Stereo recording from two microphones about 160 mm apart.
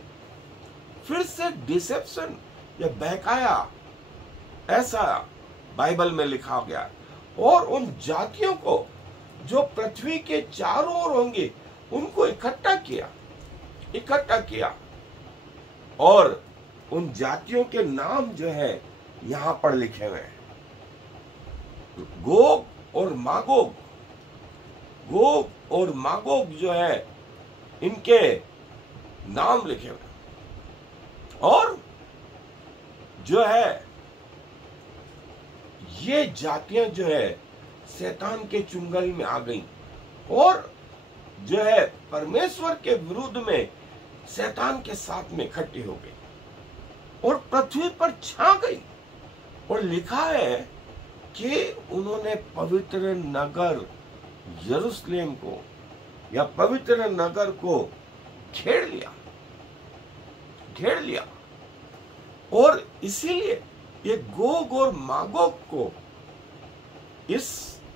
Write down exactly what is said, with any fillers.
फिर से डिसेप्शन, या बहकाया, ऐसा बाइबल में लिखा गया। और उन जातियों को जो पृथ्वी के चारों ओर होंगे उनको इकट्ठा किया इकट्ठा किया और उन जातियों के नाम जो है यहां पर लिखे हुए हैं। गोग और मागोग, गोग और मागोग जो है इनके नाम लिखे हुए, और जो है ये जातियां जो है शैतान के चुंगल में आ गई और जो है परमेश्वर के विरुद्ध में शैतान के साथ में इकट्ठी हो गई और पृथ्वी पर छा गई। और लिखा है कि उन्होंने पवित्र नगर यरूशलेम को या पवित्र नगर को घेर लिया घेर लिया और इसीलिए ये गोग और मागोग को इस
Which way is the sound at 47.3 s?
5° right (ahead or behind).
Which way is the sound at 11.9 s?
5° left (ahead or behind).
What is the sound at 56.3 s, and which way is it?
A man's voice, 15° right (ahead or behind).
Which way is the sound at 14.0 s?
Centre (ahead or behind).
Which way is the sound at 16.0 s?
5° left (ahead or behind).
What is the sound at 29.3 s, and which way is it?
A man's voice, centre (ahead or behind).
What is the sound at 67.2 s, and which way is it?
Speech, centre (ahead or behind).